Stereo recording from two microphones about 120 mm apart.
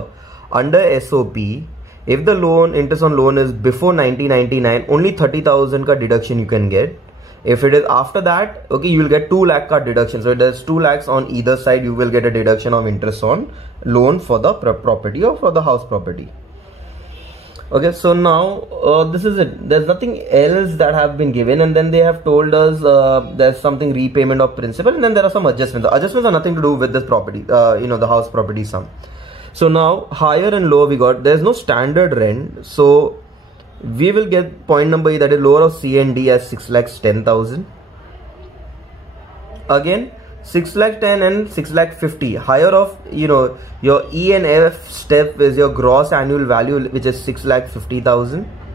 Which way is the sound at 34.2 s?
30° right (ahead or behind).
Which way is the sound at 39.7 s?
30° right (ahead or behind).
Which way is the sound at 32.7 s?
35° right (ahead or behind).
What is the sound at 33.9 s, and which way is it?
Speech, 50° right (ahead or behind).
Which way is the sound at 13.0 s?
60° right (ahead or behind).